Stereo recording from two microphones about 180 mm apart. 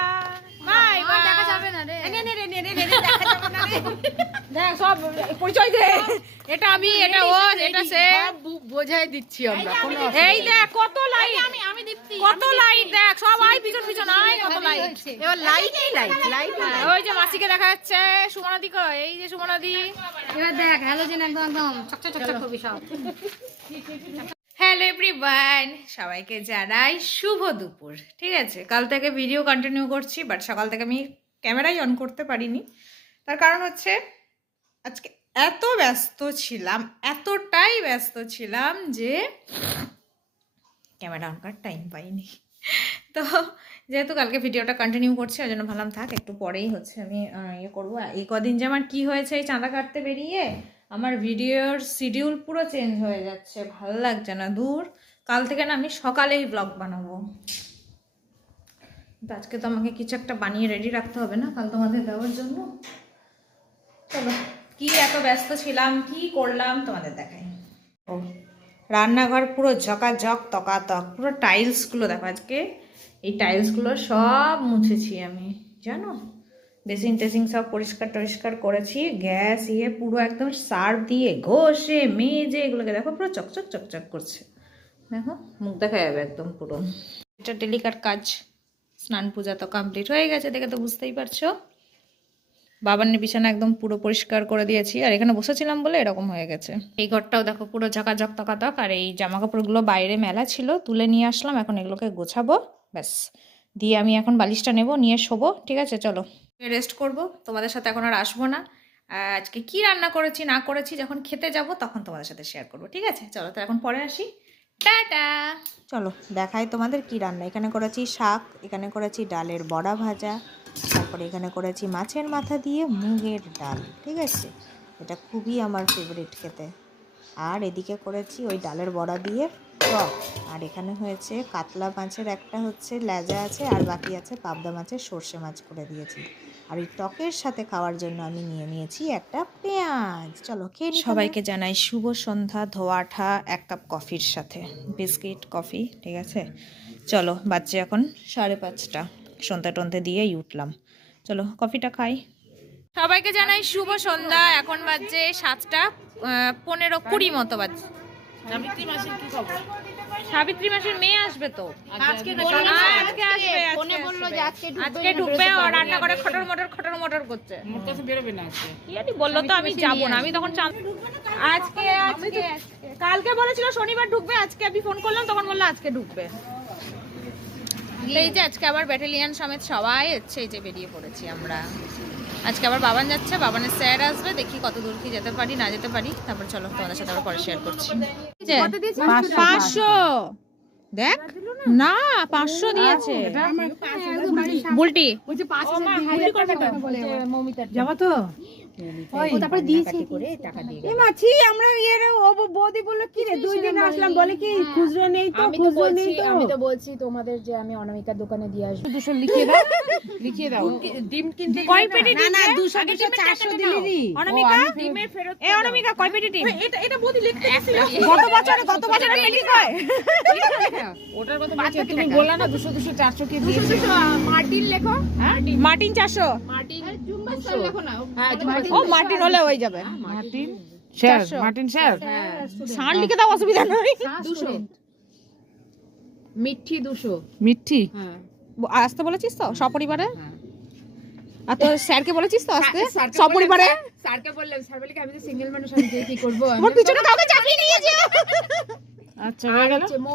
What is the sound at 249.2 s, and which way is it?
Speech, 45° right (ahead or behind).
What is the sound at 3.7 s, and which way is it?
A woman's voice, centre (ahead or behind).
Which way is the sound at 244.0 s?
30° left (ahead or behind).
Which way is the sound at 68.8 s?
5° left (ahead or behind).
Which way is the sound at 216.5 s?
65° right (ahead or behind).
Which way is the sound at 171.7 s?
10° right (ahead or behind).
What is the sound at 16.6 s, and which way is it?
A woman's voice, 10° right (ahead or behind).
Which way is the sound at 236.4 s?
30° left (ahead or behind).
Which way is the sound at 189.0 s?
25° left (ahead or behind).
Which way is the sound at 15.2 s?
20° left (ahead or behind).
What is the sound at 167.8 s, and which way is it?
A woman's voice, 60° left (ahead or behind).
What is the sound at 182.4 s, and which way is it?
Speech, centre (ahead or behind).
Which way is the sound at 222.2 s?
50° right (ahead or behind).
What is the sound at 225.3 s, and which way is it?
A woman's voice, 30° left (ahead or behind).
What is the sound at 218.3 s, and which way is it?
Speech, 15° left (ahead or behind).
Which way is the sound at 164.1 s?
20° left (ahead or behind).